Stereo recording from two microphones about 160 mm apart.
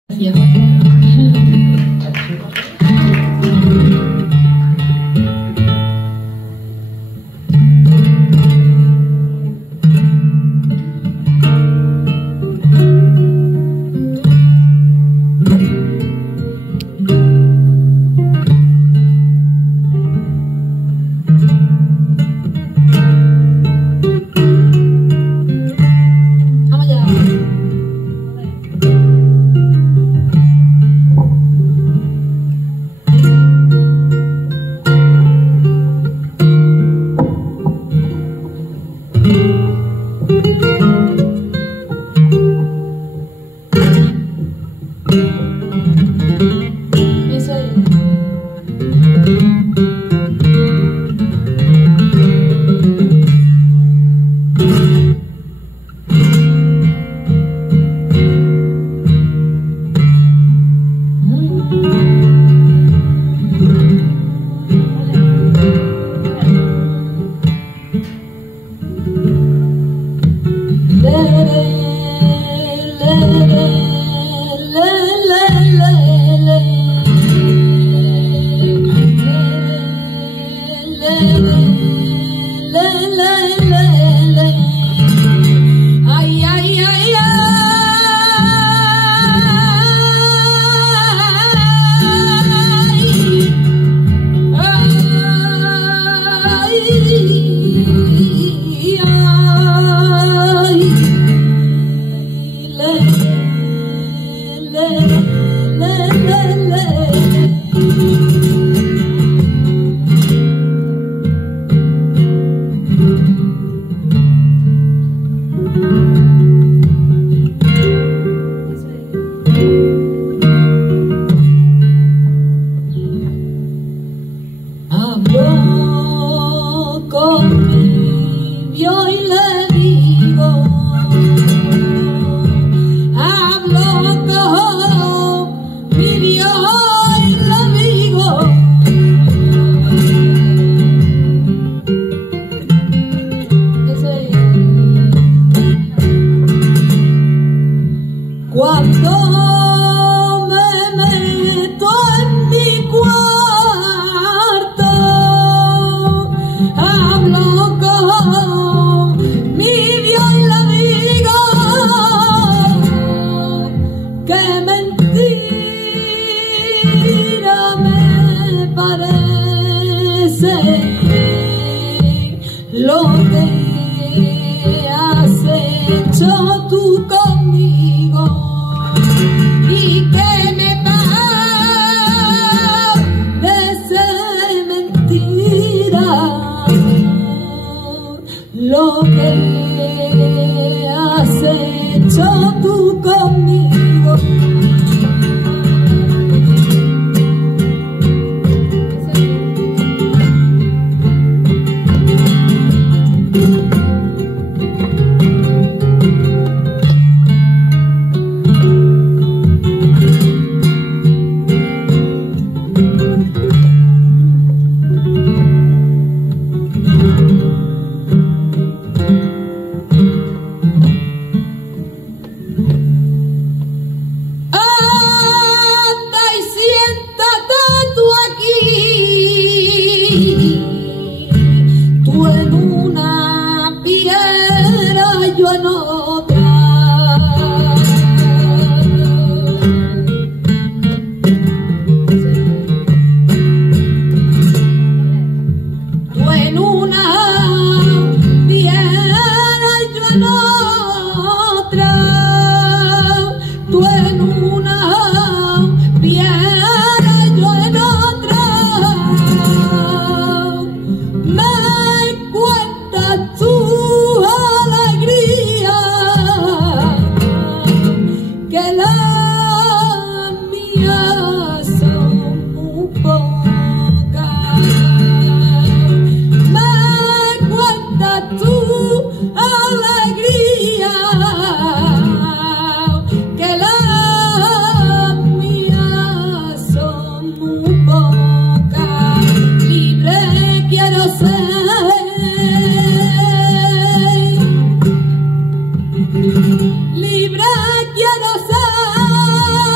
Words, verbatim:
hier. Lo que has hecho tú conmigo y que me parece mentira. Lo que has hecho tú conmigo.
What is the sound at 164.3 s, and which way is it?
Music, 20° right (ahead or behind).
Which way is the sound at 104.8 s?
20° right (ahead or behind).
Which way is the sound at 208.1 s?
25° right (ahead or behind).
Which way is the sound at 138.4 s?
20° right (ahead or behind).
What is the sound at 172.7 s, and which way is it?
Music, 20° right (ahead or behind).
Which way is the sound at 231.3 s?
20° right (ahead or behind).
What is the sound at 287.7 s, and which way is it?
Music, 20° right (ahead or behind).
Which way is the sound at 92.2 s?
25° right (ahead or behind).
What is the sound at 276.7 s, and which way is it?
Music, 20° right (ahead or behind).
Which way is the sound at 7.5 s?
20° right (ahead or behind).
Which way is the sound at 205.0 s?
25° right (ahead or behind).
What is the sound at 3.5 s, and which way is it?
Music, 20° right (ahead or behind).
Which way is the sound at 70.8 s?
20° right (ahead or behind).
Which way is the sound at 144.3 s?
20° right (ahead or behind).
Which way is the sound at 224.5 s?
20° right (ahead or behind).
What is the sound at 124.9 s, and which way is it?
Music, 20° right (ahead or behind).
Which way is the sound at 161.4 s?
20° right (ahead or behind).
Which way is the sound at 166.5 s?
20° right (ahead or behind).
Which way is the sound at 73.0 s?
20° right (ahead or behind).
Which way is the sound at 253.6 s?
20° right (ahead or behind).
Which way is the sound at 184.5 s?
20° right (ahead or behind).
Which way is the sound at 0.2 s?
25° right (ahead or behind).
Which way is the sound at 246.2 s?
20° right (ahead or behind).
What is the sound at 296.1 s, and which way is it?
Music, 20° right (ahead or behind).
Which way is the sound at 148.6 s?
20° right (ahead or behind).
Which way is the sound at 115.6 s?
20° right (ahead or behind).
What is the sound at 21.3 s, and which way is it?
Music, 15° right (ahead or behind).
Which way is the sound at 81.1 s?
25° right (ahead or behind).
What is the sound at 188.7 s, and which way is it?
Music, 20° right (ahead or behind).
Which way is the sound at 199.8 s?
20° right (ahead or behind).